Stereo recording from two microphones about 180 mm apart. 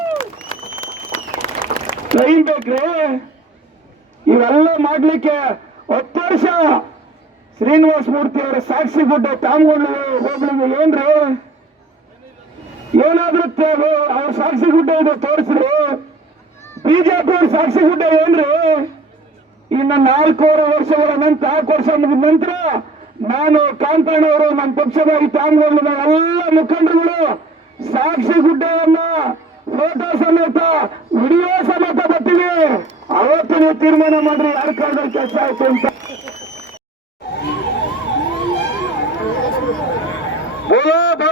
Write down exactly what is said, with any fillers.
Train ಬೇಕ್ರಿ, ಇವೆಲ್ಲ ಮಾಡ್ಲಿಕ್ಕೆ ಹತ್ತು ವರ್ಷ ಶ್ರೀನಿವಾಸ ಮೂರ್ತಿ ಅವರ ಸಾಕ್ಷಿ ಗುಡ್ಡ ತಾಮಗೊಂಡು ಹೋಗ್ಲಿಕ್ಕೆ ಏನ್ರಿ ಏನಾದ್ರೂ ಅವ್ರ ಸಾಕ್ಷಿ ಗುಡ್ಡ ಇದೆ ತೋರಿಸ್ರಿ. ಬಿಜೆಪಿ ಅವ್ರ ಸಾಕ್ಷಿ ಗುಡ್ಡ ಏನ್ರಿ? ಇನ್ನು ನಾಲ್ಕೂವರೆ ವರ್ಷಗಳ ನಂತರ ನಾಲ್ಕು ವರ್ಷ ಮುಗಿದ ನಂತರ ನಾನು ಕಾಂತಣ್ಣವರು ನನ್ನ ಪಕ್ಷದ ತಾಮಗೊಂಡ ಎಲ್ಲ ಮುಖಂಡರುಗಳು ಸಾಕ್ಷಿ ಗುಡ್ಡವನ್ನ ಫೋಟೋ ಸಮೇತ ವಿಡಿಯೋ ಸಮೇತ ಬರ್ತೀವಿ. ಅವತ್ತು ನೀವು ತೀರ್ಮಾನ ಮಾಡ್ರಿ ಯಾರ ಕಾಲದಲ್ಲಿ ಕೆಲಸ ಆಯ್ತು ಅಂತ.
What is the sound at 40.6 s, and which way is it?
A man's voice, 80° left.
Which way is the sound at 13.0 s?
40° right (ahead or behind).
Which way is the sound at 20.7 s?
30° right (ahead or behind).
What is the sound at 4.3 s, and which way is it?
A man's voice, 40° right (ahead or behind).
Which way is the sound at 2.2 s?
40° right (ahead or behind).